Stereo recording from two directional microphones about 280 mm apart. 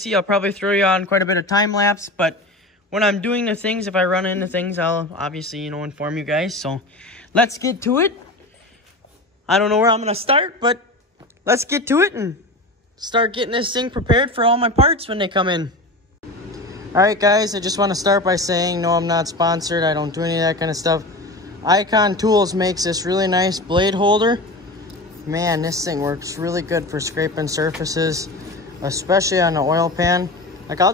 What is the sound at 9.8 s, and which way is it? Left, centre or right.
Speech, right.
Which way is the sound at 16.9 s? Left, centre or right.
Centre.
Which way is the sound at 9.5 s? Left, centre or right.
Centre.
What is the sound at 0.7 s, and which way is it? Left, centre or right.
A man's voice, centre.